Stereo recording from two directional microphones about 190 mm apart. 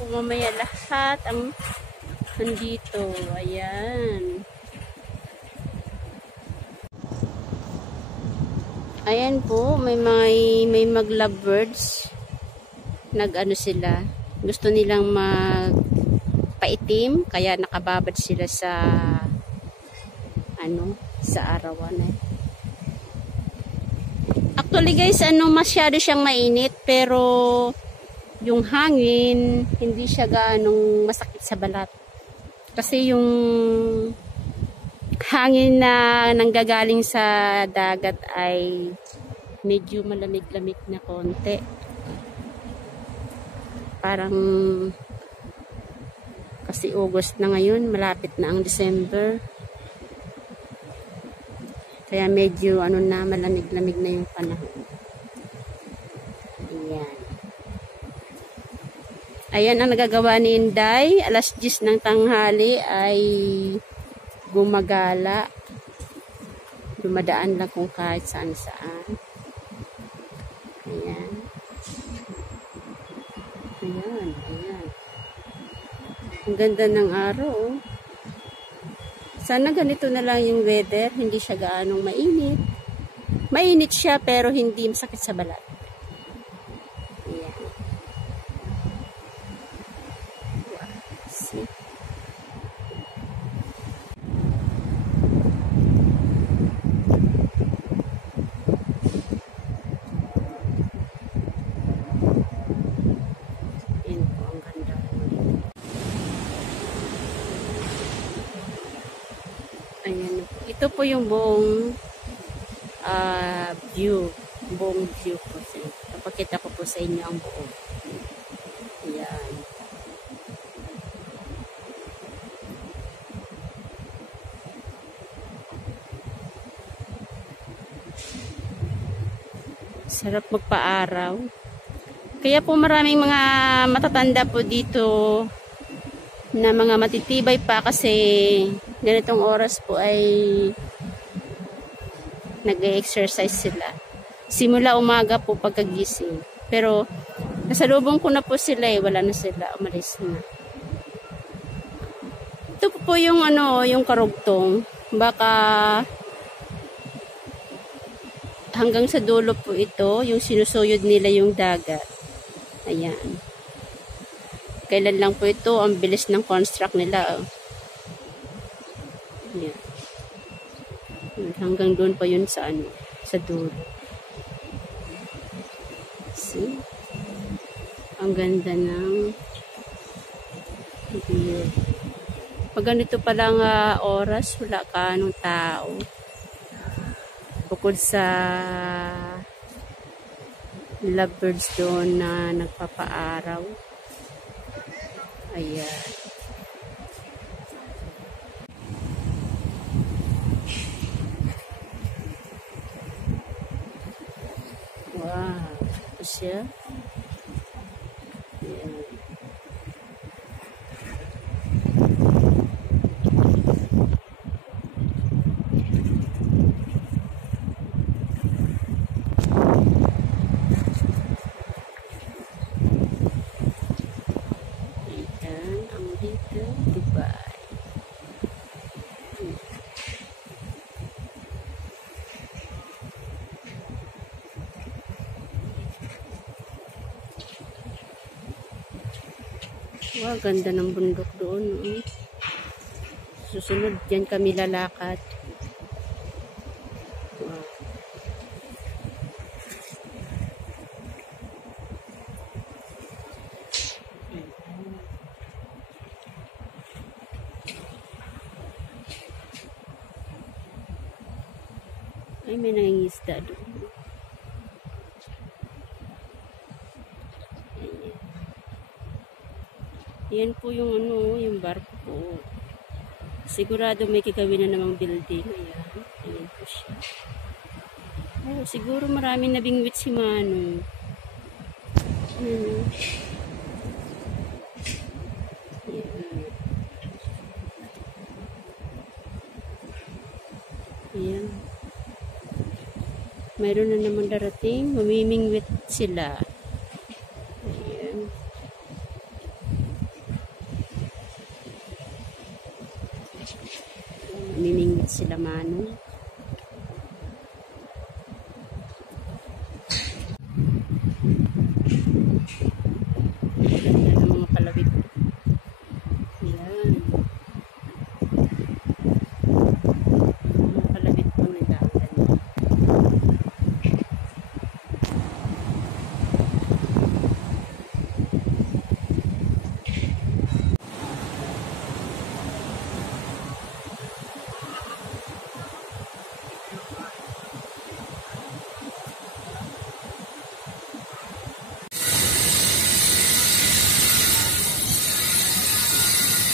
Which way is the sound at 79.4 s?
15° right (ahead or behind).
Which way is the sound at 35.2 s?
Centre (ahead or behind).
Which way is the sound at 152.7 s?
5° left (ahead or behind).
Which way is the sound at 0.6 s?
5° right (ahead or behind).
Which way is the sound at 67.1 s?
15° right (ahead or behind).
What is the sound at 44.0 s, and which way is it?
Speech, 10° right (ahead or behind).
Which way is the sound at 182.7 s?
5° right (ahead or behind).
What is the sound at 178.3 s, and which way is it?
Speech, centre (ahead or behind).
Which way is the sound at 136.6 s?
10° left (ahead or behind).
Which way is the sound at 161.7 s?
5° left (ahead or behind).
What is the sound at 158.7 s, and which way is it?
Speech, 5° left (ahead or behind).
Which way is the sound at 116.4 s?
5° right (ahead or behind).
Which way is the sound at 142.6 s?
Centre (ahead or behind).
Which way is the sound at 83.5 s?
10° right (ahead or behind).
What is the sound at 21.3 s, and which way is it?
Speech, 15° left (ahead or behind).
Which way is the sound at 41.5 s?
10° right (ahead or behind).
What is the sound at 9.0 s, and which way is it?
Speech, 10° right (ahead or behind).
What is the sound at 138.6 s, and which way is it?
Speech, 5° right (ahead or behind).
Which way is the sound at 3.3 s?
5° right (ahead or behind).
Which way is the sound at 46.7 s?
10° right (ahead or behind).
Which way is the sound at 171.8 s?
5° left (ahead or behind).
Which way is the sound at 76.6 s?
10° right (ahead or behind).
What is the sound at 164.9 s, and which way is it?
Speech, centre (ahead or behind).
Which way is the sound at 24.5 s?
5° left (ahead or behind).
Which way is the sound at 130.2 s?
5° left (ahead or behind).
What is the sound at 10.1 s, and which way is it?
Speech, 10° left (ahead or behind).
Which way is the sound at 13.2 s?
Centre (ahead or behind).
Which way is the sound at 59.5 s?
10° right (ahead or behind).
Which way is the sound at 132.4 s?
Centre (ahead or behind).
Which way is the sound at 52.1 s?
10° right (ahead or behind).